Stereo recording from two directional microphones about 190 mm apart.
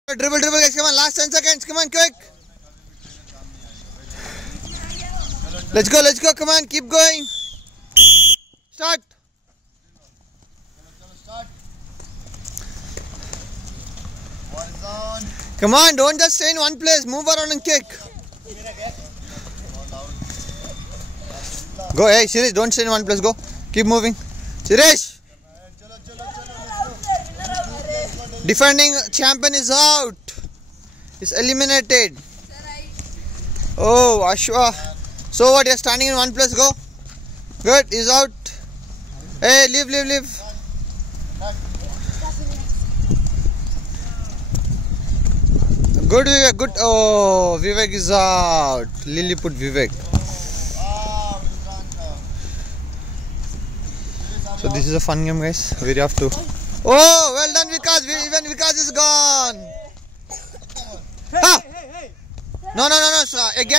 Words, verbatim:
Dribble, dribble, guys. Come on, last ten seconds. Come on, quick. Let's go, let's go. Come on, keep going. Start. Come on, don't just stay in one place. Move around and kick. Go, hey, Shirish, don't stay in one place. Go. Keep moving. Shirish. Defending champion is out. Is eliminated. Oh, Ashwa. So what? You're standing in one place. Go. Good. He's out. Hey, leave, leave, leave. Good, Vivek. Good. Oh, Vivek is out. Lily put Vivek. So this is a fun game, guys. We have to. Oh, well done, Vikas. Even Vikas is gone. Hey, hey, hey, hey. No, no, no, no. So, again.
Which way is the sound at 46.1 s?
Centre (ahead or behind).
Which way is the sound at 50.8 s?
15° right (ahead or behind).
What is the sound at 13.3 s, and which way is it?
Horse, 55° left (ahead or behind).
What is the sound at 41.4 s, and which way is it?
Speech, 30° right (ahead or behind).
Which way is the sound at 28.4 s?
Centre (ahead or behind).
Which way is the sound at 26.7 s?
15° left (ahead or behind).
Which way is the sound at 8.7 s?
5° right (ahead or behind).